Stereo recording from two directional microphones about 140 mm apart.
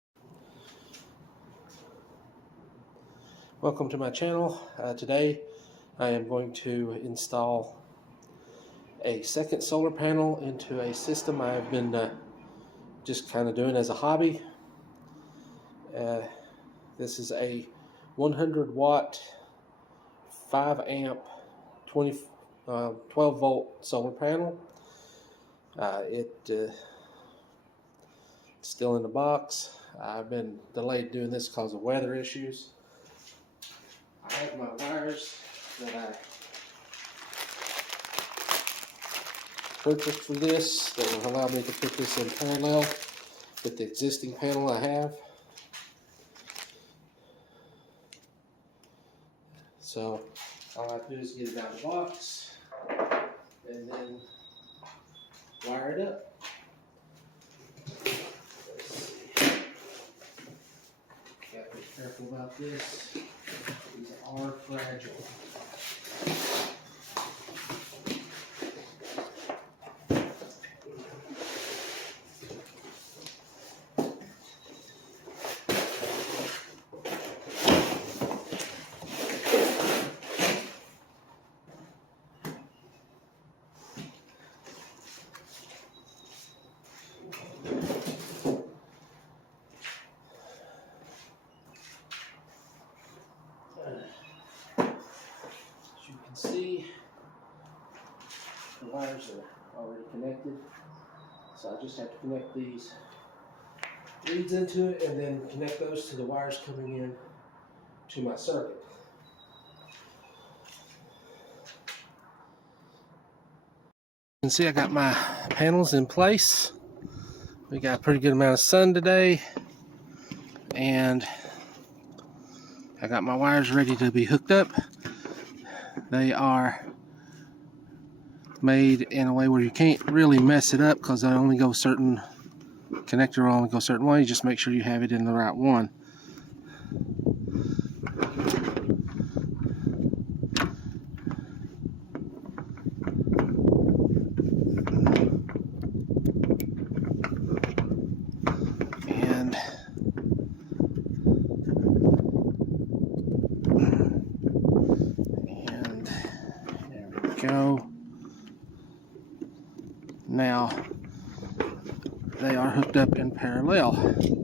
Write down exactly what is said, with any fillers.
Welcome to my channel. Uh, today I am going to install a second solar panel into a system I've been uh, just kind of doing as a hobby. Uh, this is a one hundred watt, five amp, twenty, uh, twelve volt solar panel. Uh, it uh, it's still in the box. I've been delayed doing this because of weather issues. I have my wires that I purchased for this that will allow me to put this in parallel with the existing panel I have. So all I have to do is get it out of the box and then wire it up. Let's see. Got to be careful about this. These are fragile. See, the wires are already connected, so I just have to connect these leads into it and then connect those to the wires coming in to my circuit. You can see I got my panels in place. We got a pretty good amount of sun today, and I got my wires ready to be hooked up. They are made in a way where you can't really mess it up because they only go certain connector will only go certain way. You just make sure you have it in the right one. And go. Now they are hooked up in parallel.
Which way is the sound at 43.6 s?
20° right (ahead or behind).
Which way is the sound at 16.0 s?
25° left (ahead or behind).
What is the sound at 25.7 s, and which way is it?
Speech, 25° left (ahead or behind).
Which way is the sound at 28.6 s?
30° left (ahead or behind).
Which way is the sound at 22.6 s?
30° left (ahead or behind).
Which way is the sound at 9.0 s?
30° left (ahead or behind).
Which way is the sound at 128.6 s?
Centre (ahead or behind).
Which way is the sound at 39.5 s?
5° right (ahead or behind).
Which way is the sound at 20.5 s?
30° left (ahead or behind).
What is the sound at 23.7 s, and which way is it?
Speech, 30° left (ahead or behind).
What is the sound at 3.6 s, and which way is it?
Speech, 30° left (ahead or behind).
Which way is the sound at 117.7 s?
10° right (ahead or behind).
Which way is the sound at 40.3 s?
5° right (ahead or behind).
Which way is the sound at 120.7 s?
5° right (ahead or behind).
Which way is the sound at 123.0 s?
5° right (ahead or behind).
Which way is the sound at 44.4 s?
30° left (ahead or behind).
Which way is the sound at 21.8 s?
30° left (ahead or behind).